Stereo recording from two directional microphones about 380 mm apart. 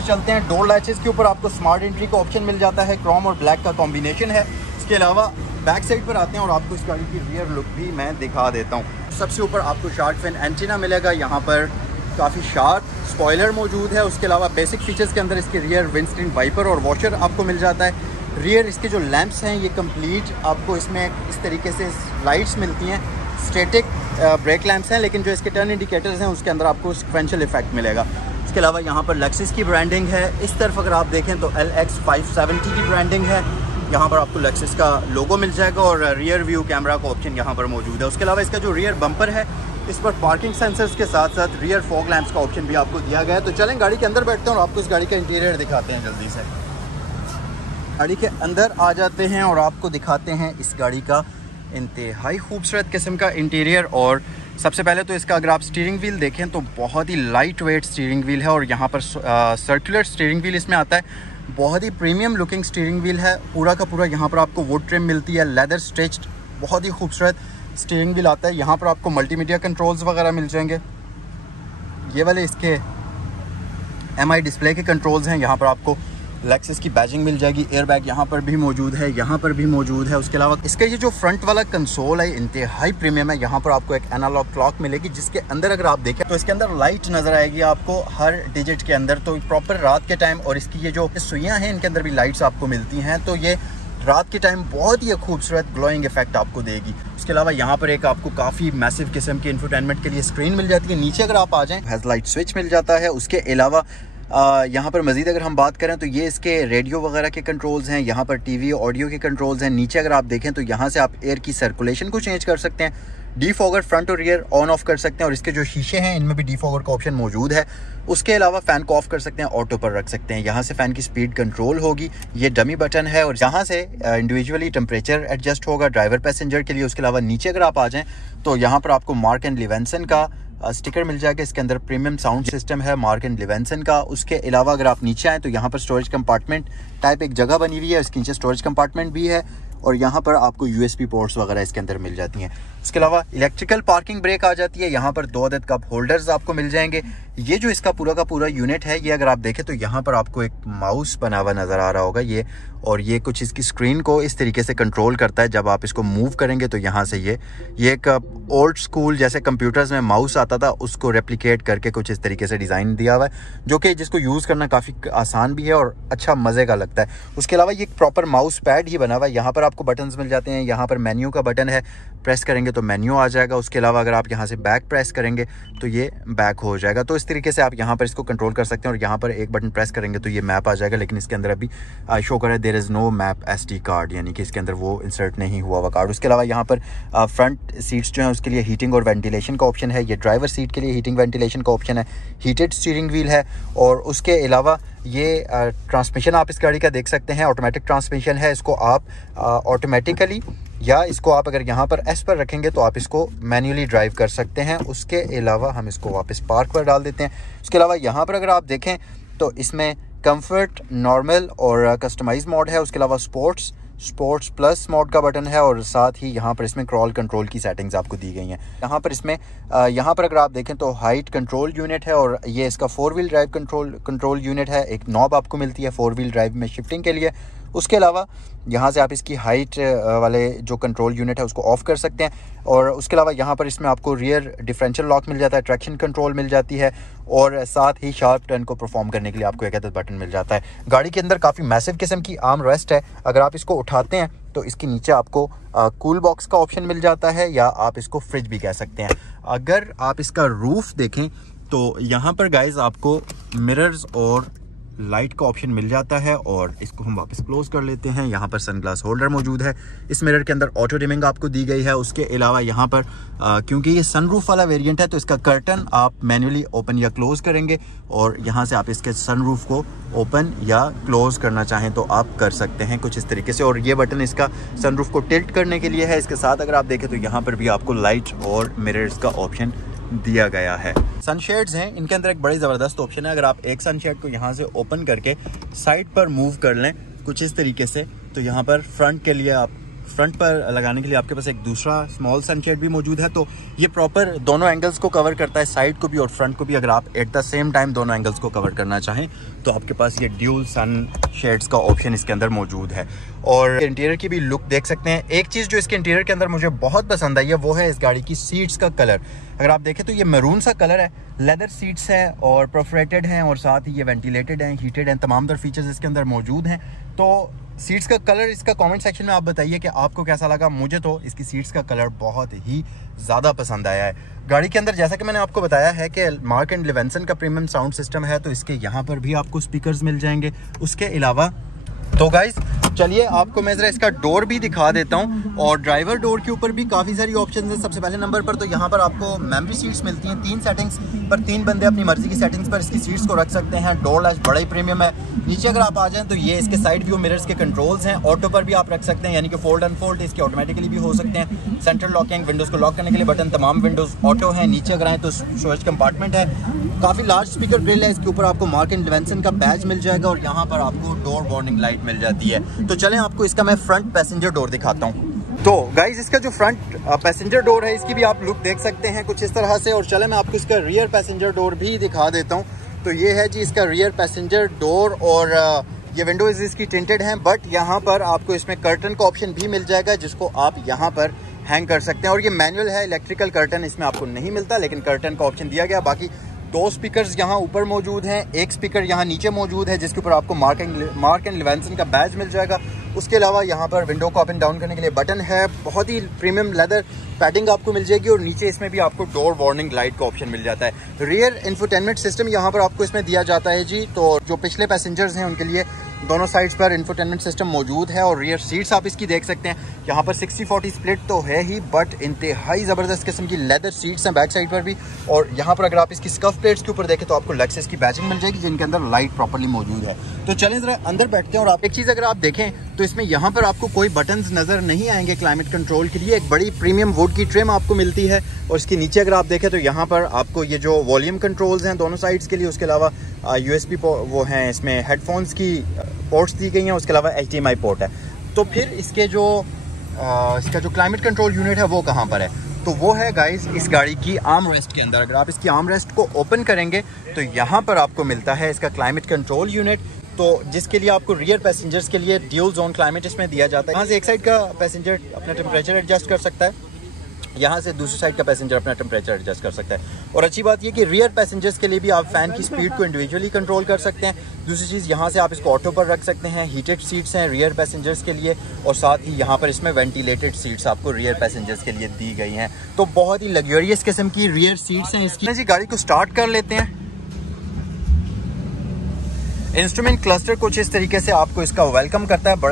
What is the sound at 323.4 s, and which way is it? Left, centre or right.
Speech, centre.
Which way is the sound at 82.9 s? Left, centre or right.
Right.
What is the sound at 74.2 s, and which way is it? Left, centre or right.
Speech, centre.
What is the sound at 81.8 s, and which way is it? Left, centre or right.
Speech, centre.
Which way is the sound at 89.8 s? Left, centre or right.
Centre.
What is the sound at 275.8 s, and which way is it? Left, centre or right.
Speech, centre.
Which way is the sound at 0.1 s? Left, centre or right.
Centre.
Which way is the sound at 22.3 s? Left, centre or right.
Centre.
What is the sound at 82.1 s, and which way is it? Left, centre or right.
Speech, centre.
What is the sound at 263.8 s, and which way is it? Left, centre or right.
Speech, centre.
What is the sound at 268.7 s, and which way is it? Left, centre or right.
Speech, centre.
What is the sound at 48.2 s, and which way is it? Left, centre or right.
Speech, centre.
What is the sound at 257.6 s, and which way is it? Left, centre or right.
Speech, right.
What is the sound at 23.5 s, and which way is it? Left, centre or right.
Speech, centre.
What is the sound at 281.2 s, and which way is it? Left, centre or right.
Speech, centre.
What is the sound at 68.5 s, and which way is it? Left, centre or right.
Speech, centre.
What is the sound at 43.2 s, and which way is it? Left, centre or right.
Speech, centre.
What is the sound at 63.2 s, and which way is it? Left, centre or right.
Speech, centre.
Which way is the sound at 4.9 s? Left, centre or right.
Right.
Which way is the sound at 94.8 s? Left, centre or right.
Centre.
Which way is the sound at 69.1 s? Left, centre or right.
Centre.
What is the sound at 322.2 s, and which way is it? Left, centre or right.
Speech, right.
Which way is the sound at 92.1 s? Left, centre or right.
Centre.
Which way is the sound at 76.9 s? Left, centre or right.
Centre.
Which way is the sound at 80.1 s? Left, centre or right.
Right.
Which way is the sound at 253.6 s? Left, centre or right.
Centre.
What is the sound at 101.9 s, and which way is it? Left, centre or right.
Speech, centre.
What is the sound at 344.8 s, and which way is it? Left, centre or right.
Speech, centre.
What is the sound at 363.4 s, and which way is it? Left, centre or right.
Speech, centre.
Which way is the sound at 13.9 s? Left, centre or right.
Centre.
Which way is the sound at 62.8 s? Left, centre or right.
Right.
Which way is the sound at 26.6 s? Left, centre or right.
Centre.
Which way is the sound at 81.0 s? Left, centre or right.
Centre.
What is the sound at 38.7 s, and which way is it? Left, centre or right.
Speech, centre.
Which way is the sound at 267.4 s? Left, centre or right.
Right.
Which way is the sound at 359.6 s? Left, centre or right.
Centre.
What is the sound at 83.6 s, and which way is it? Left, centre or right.
Speech, centre.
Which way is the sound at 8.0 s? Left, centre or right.
Centre.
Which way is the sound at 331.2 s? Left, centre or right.
Centre.